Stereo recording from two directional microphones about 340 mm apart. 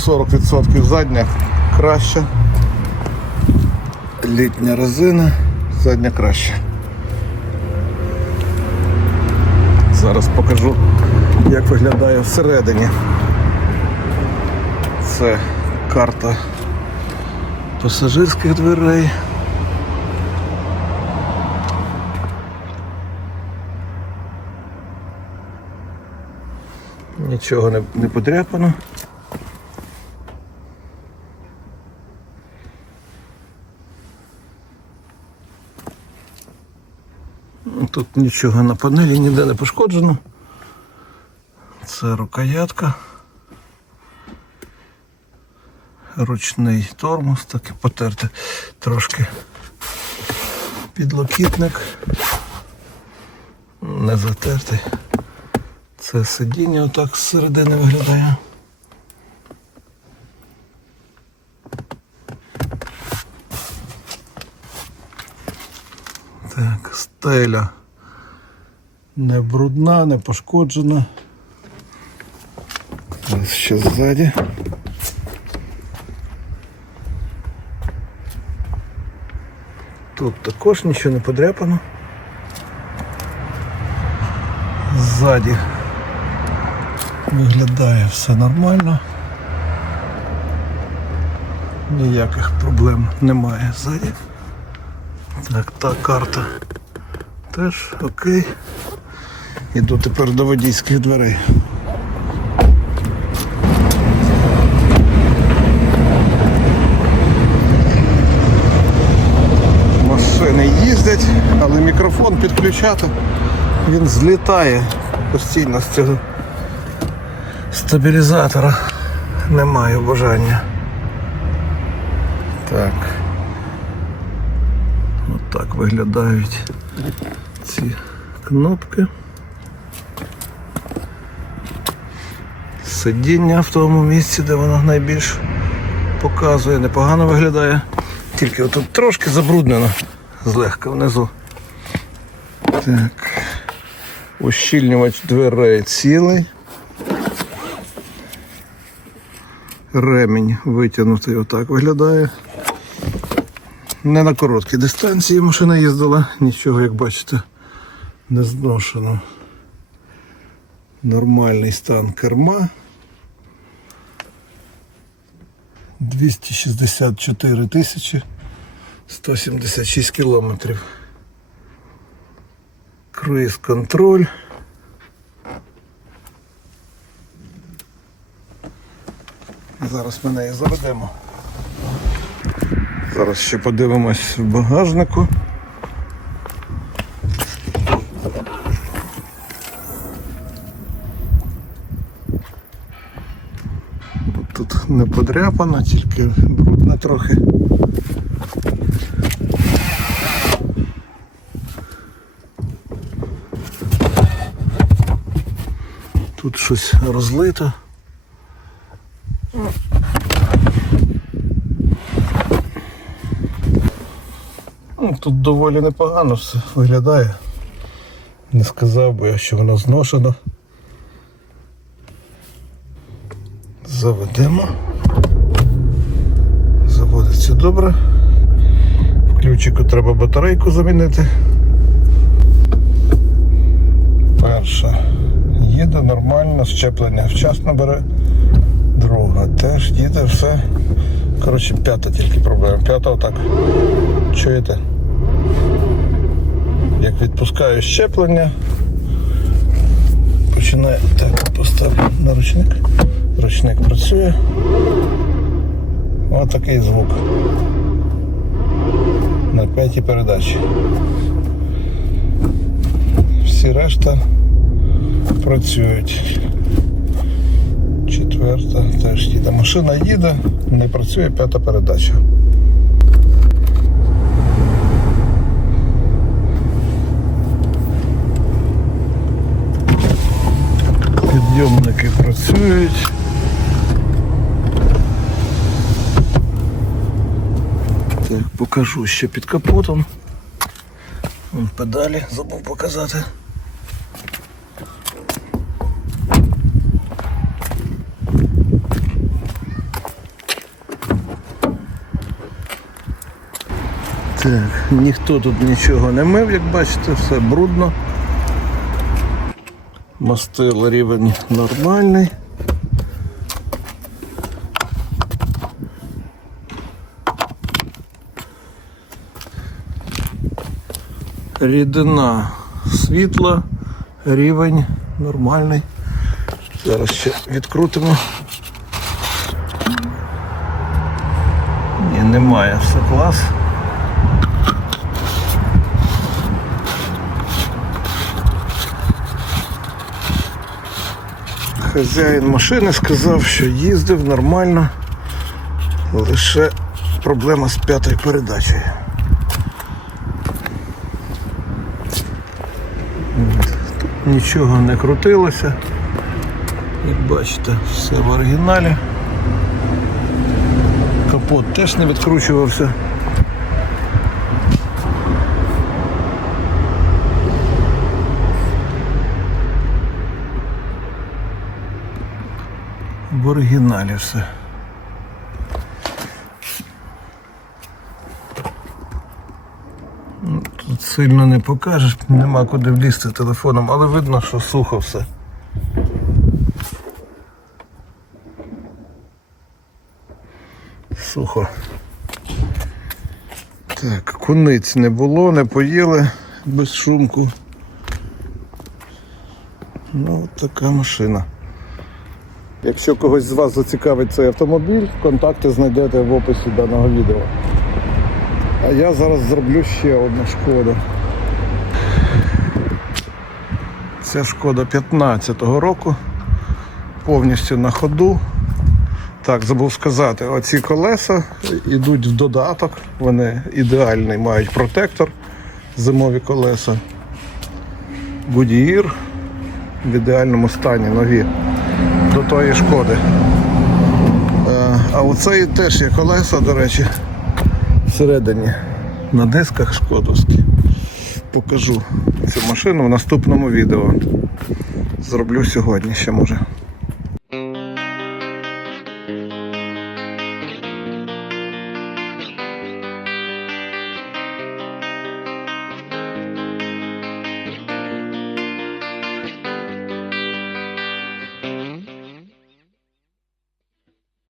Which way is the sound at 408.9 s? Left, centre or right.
Left.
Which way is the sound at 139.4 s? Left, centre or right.
Centre.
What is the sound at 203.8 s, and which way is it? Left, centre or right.
Power windows, centre.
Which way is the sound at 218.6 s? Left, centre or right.
Centre.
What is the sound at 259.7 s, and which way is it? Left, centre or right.
Speech, left.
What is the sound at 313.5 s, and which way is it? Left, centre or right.
Typewriter, centre.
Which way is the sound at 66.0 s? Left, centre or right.
Centre.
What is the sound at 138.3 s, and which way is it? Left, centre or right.
Speech, centre.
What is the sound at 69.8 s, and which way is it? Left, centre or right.
Speech, centre.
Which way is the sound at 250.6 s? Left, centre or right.
Left.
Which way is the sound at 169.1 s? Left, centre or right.
Right.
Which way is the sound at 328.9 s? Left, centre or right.
Centre.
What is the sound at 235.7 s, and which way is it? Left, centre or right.
Vehicle, centre.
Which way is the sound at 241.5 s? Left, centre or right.
Centre.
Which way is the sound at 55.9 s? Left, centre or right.
Centre.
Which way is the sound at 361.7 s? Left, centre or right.
Centre.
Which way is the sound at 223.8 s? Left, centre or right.
Centre.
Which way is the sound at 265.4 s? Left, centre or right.
Left.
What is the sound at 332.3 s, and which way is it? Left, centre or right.
Speech, centre.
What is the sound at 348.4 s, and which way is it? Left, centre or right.
A man's voice, centre.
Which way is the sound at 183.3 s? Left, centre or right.
Centre.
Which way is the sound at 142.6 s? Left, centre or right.
Centre.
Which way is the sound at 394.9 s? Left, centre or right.
Centre.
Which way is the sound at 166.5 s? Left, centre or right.
Centre.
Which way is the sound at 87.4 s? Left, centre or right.
Centre.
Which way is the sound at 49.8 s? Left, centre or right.
Centre.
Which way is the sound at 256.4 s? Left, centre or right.
Centre.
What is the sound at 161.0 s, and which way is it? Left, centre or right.
Speech, right.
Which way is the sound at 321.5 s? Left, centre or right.
Centre.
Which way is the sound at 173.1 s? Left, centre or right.
Centre.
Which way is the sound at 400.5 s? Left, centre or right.
Centre.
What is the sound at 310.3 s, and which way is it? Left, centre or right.
Speech, centre.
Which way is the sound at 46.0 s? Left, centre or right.
Centre.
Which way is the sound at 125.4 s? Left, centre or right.
Centre.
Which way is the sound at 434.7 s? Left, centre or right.
Centre.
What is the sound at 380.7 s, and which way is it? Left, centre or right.
Speech, centre.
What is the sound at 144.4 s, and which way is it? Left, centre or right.
Speech, centre.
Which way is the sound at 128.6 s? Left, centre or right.
Centre.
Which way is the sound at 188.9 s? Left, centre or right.
Centre.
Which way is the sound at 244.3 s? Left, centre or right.
Centre.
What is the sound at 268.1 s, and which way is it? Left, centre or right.
Speech, centre.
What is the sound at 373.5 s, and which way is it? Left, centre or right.
Speech, centre.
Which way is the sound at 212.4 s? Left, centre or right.
Centre.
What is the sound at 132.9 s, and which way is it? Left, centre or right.
Speech, centre.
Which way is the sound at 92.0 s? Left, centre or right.
Centre.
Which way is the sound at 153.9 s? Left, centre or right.
Centre.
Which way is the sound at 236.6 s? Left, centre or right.
Centre.